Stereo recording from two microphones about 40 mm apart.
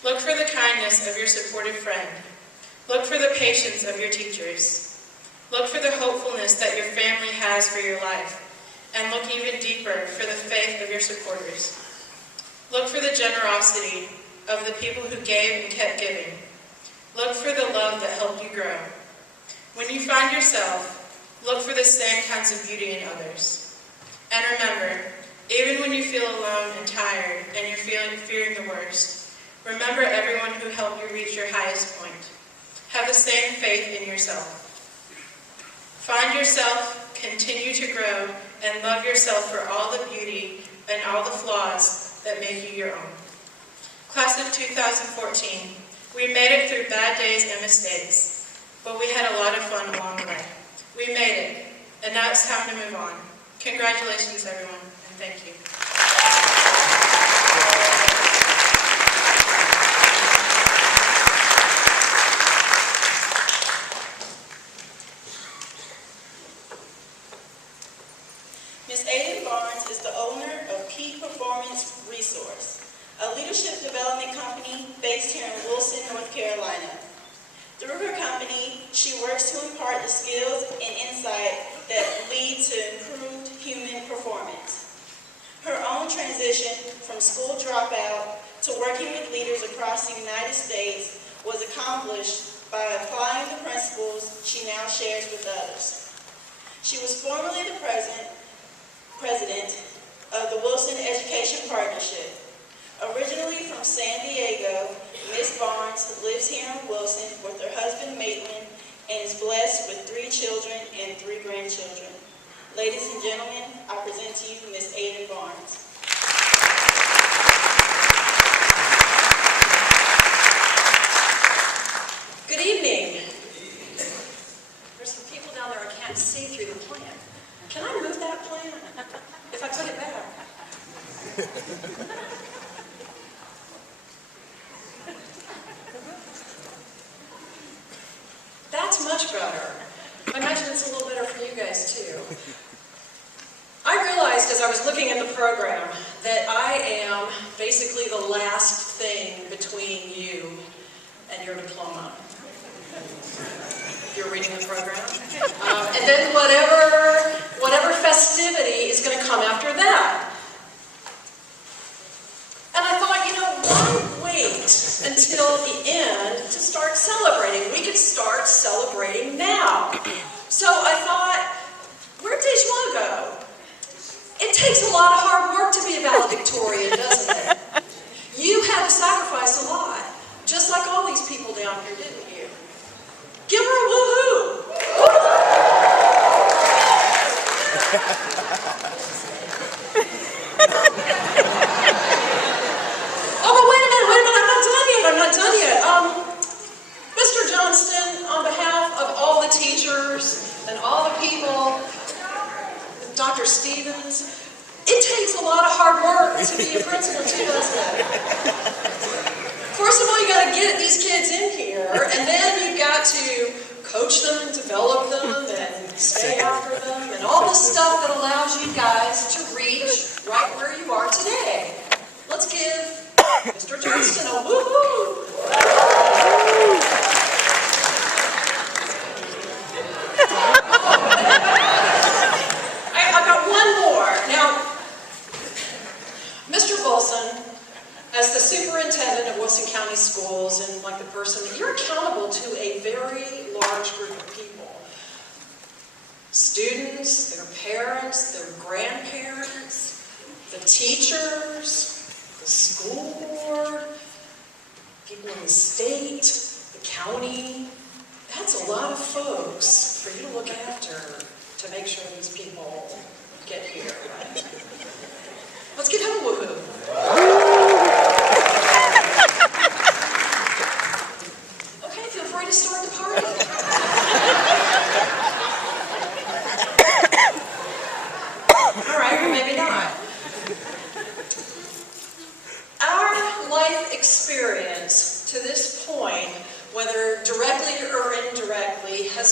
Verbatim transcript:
Look for the kindness of your supportive friend. Look for the patience of your teachers. Look for the hopefulness that your family has for your life. And look even deeper for the faith of your supporters. Look for the generosity of the people who gave and kept giving. Look for the love that helped you grow. When you find yourself, look for the same kinds of beauty in others. And remember, even when you feel alone and tired and you're feeling fearing the worst, remember everyone who helped you reach your highest point. Have the same faith in yourself. Find yourself, continue to grow, and love yourself for all the beauty and all the flaws that make you your own. Class of two thousand fourteen, we made it through bad days and mistakes, but we had a lot of fun along the way. We made it, and now it's time to move on. Congratulations, everyone, and thank you. Miz Aiden Barnes is the owner of Peak Performance Resource, a leadership development company based here in Wilson, North Carolina. Through her company, she works to impart the skills and insight that lead to improved human performance. Her own transition from school dropout to working with leaders across the United States was accomplished by applying the principles she now shares with others. She was formerly the president, president of the Wilson Education Partnership. Originally from San Diego, Miz Barnes lives here in Wilson with her husband Maitland and is blessed with three children and three grandchildren. Ladies and gentlemen, I present to you Miz Aiden Barnes. Good evening. There's some people down there I can't see through the plant. Can I move that plant? If I put it back. That's much better. I imagine it's a little better for you guys too. I realized as I was looking at the program that I am basically the last thing between you and your diploma. You're reading the program. Um, and then whatever, whatever festivity is going to come after that. And I thought, you know, why wait until the end to start celebrating? We could start celebrating now. So I thought, where'd Dejoie go? It takes a lot of hard work to be a valedictorian, doesn't it? You had to sacrifice a lot, just like all these people down here, didn't you? Give her a woohoo! Oh, but wait a minute, wait a minute, I'm not done yet, I'm not done yet. Um, Mister Johnston, on behalf of all the teachers and all the people, Doctor Stevens, it takes a lot of hard work to be a principal too, doesn't it? First of all, you got to get these kids in here, and then you've got to coach them and develop them and stay after them and all the stuff that allows you guys to reach right where you are today. Let's give Mister Johnston a woohoo! I, I've got one more. Now, Mister Wilson, as the superintendent of Wilson County Schools and like the person, you're accountable to a very large group of people. Students, their parents, their grandparents, the teachers, the school board, people in the state, the county. That's a lot of folks for you to look after to make sure these people get here, right? Let's give him a woohoo. Okay, feel free to start the party. All right, well, maybe not. Our life experience to this point, whether directly or indirectly, has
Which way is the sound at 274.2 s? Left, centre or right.
Right.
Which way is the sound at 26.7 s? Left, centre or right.
Left.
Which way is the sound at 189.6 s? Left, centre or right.
Left.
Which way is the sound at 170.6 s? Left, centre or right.
Centre.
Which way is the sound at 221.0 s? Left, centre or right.
Left.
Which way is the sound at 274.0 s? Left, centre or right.
Right.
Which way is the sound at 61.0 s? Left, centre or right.
Right.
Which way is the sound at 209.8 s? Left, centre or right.
Centre.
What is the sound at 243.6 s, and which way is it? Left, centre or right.
Chop, left.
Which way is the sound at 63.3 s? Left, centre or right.
Centre.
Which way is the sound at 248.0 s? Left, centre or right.
Left.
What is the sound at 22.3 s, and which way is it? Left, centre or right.
A man's voice, left.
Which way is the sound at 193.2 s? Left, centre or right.
Left.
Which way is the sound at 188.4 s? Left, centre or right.
Left.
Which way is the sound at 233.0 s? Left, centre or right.
Left.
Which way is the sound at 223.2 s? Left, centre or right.
Left.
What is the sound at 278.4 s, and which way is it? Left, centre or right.
Cough, left.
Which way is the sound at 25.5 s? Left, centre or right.
Left.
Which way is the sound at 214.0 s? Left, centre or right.
Centre.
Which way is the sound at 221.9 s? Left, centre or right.
Left.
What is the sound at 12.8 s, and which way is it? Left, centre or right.
Speech, left.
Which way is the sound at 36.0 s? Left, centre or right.
Left.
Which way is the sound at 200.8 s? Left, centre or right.
Left.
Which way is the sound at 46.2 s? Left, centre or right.
Left.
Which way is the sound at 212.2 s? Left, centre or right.
Centre.